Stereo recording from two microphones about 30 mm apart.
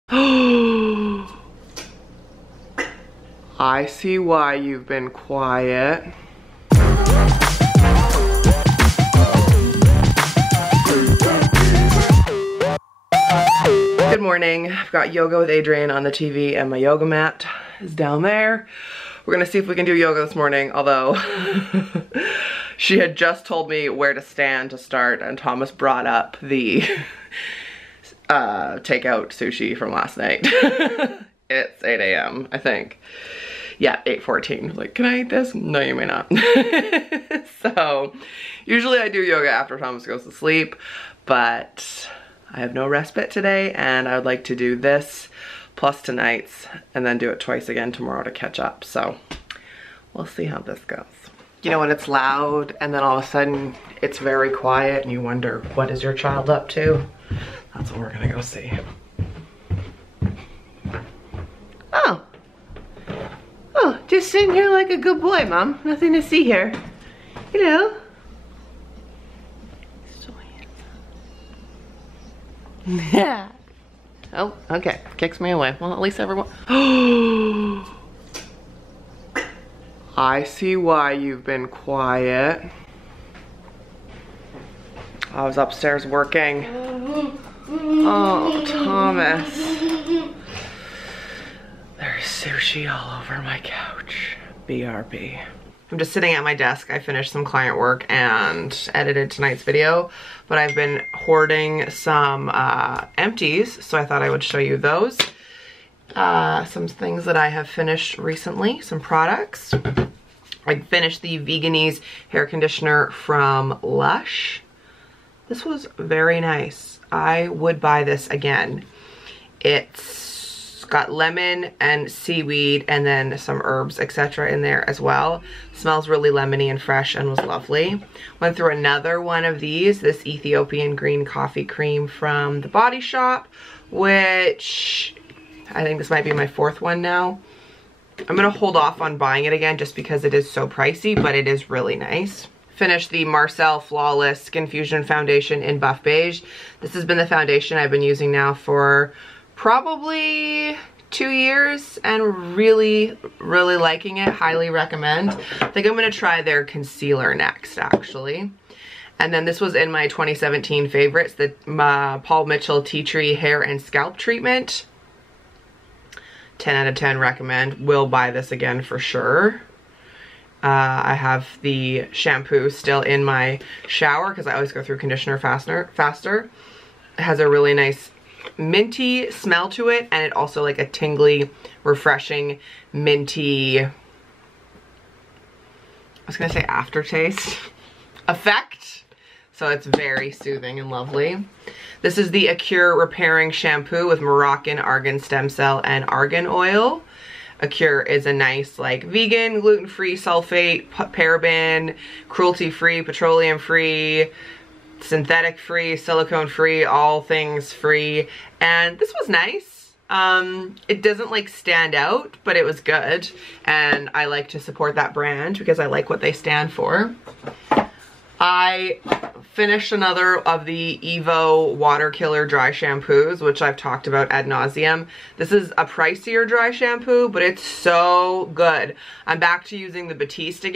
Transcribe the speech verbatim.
I see why you've been quiet. Good morning. I've got yoga with Adrian on the T V and my yoga mat is down there. We're gonna see if we can do yoga this morning, although she had just told me where to stand to start, and Thomas brought up the uh, takeout sushi from last night. It's eight A M I think. Yeah, eight fourteen. Like, can I eat this? No, you may not. So, usually I do yoga after Thomas goes to sleep, but I have no respite today, and I would like to do this plus tonight's, and then do it twice again tomorrow to catch up. So, we'll see how this goes. You know when it's loud, and then all of a sudden it's very quiet, and you wonder, what is your child up to? That's what we're gonna go see. Oh. Oh, just sitting here like a good boy, Mom. Nothing to see here. You know. Yeah. Oh, okay. Kicks me away. Well, at least everyone. Oh. I see why you've been quiet. I was upstairs working. Oh, Thomas. There's sushi all over my couch. B R B. I'm just sitting at my desk. I finished some client work and edited tonight's video, but I've been hoarding some uh, empties, so I thought I would show you those. Uh, some things that I have finished recently, some products. I finished the Veganese hair conditioner from Lush. This was very nice. I would buy this again. It's got lemon and seaweed and then some herbs, et cetera in there as well. Smells really lemony and fresh and was lovely. Went through another one of these, this Ethiopian green coffee cream from The Body Shop, which I think this might be my fourth one now. I'm gonna hold off on buying it again just because it is so pricey, but it is really nice. Finished the Marcel Flawless Skin Fusion Foundation in Buff Beige. This has been the foundation I've been using now for probably two years and really, really liking it. Highly recommend. I think I'm gonna try their concealer next, actually. And then this was in my twenty seventeen favorites, the uh, Paul Mitchell Tea Tree Hair and Scalp Treatment. ten out of ten recommend. Will buy this again for sure. Uh, I have the shampoo still in my shower because I always go through conditioner faster. faster. It has a really nice minty smell to it, and it also like a tingly, refreshing, minty, I was gonna say aftertaste effect. So it's very soothing and lovely. This is the Acure Repairing Shampoo with Moroccan Argan Stem Cell and Argan Oil. Acure is a nice like vegan, gluten-free, sulfate, paraben, cruelty-free, petroleum-free, synthetic free, silicone free, all things free, and this was nice. Um, it doesn't like stand out, but it was good, and I like to support that brand because I like what they stand for. I finished another of the Evo Water Killer Dry Shampoos, which I've talked about ad nauseum. This is a pricier dry shampoo, but it's so good. I'm back to using the Batiste again.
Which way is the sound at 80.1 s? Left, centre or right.
Centre.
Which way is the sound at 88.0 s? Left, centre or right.
Centre.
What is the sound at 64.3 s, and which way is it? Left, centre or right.
Speech, centre.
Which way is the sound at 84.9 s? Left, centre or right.
Centre.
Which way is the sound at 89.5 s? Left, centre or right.
Centre.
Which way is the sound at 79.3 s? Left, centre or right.
Right.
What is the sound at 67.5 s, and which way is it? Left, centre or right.
Speech, centre.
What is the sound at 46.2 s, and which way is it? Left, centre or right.
Speech, centre.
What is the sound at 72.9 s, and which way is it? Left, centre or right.
Speech, left.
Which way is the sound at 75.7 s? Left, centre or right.
Centre.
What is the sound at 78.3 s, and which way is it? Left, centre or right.
Tick-tock, right.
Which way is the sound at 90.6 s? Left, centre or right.
Centre.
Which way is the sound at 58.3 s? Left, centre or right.
Centre.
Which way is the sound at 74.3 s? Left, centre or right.
Centre.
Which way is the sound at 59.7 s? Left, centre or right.
Centre.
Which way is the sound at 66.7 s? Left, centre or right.
Centre.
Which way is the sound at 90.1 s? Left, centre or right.
Right.